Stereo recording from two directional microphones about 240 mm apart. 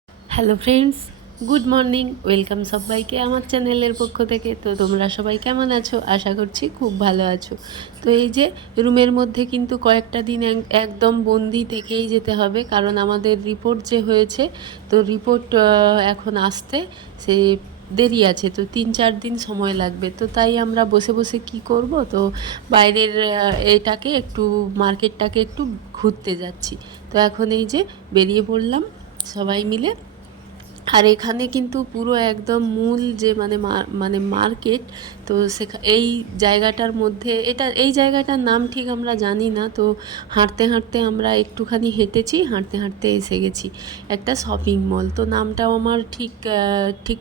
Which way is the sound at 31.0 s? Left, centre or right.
Centre.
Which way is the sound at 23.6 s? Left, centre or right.
Centre.